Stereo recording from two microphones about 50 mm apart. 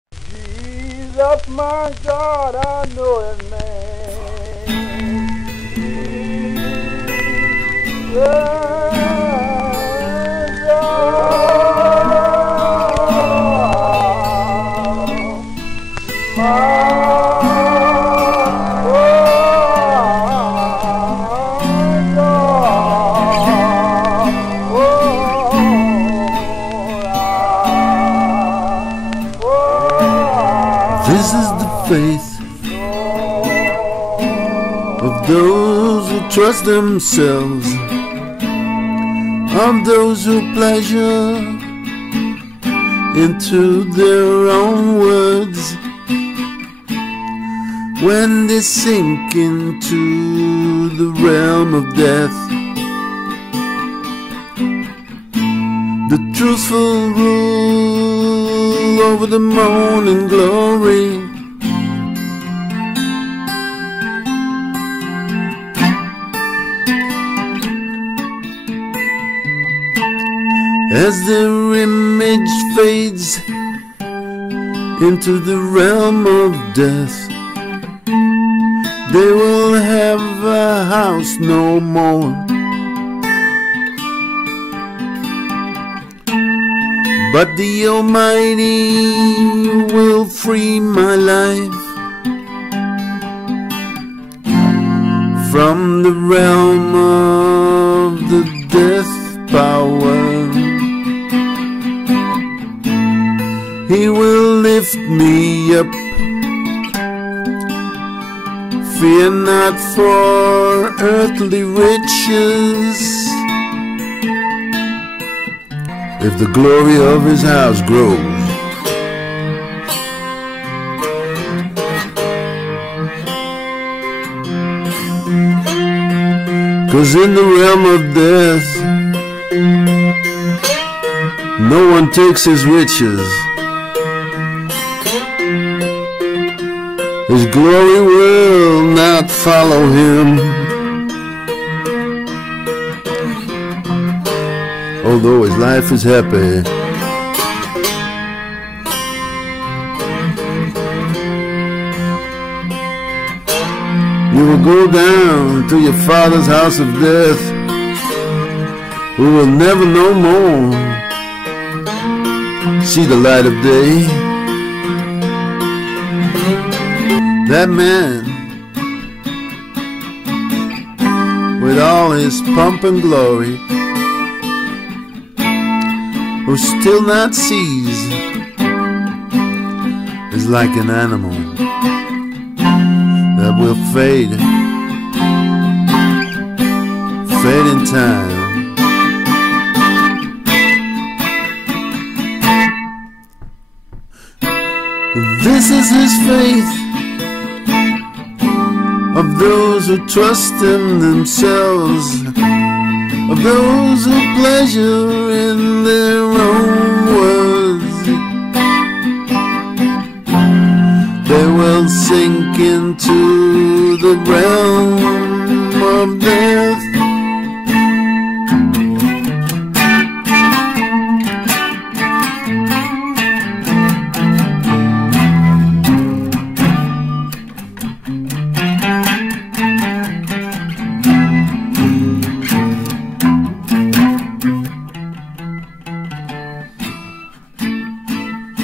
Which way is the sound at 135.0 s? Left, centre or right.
Centre.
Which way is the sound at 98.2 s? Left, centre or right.
Centre.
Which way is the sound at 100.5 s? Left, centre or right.
Centre.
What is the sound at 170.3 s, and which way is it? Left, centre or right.
Music, left.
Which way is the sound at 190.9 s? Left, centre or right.
Left.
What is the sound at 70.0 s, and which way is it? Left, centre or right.
Music, centre.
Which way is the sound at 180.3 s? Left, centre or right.
Centre.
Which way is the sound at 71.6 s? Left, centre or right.
Centre.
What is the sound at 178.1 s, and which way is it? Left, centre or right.
Music, left.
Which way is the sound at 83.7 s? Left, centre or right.
Left.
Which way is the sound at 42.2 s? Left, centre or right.
Left.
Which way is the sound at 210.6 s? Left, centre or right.
Centre.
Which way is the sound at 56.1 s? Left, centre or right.
Centre.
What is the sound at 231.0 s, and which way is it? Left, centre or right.
Music, centre.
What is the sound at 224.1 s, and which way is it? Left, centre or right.
Music, centre.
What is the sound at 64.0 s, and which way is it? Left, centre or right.
Music, left.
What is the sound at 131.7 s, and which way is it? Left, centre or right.
Speech, centre.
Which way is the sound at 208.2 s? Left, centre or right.
Left.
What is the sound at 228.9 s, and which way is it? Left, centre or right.
Music, left.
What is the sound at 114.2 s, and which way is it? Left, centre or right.
Music, left.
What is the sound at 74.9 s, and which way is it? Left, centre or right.
Music, centre.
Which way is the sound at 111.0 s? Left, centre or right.
Centre.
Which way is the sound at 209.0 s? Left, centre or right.
Left.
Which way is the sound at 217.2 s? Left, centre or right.
Left.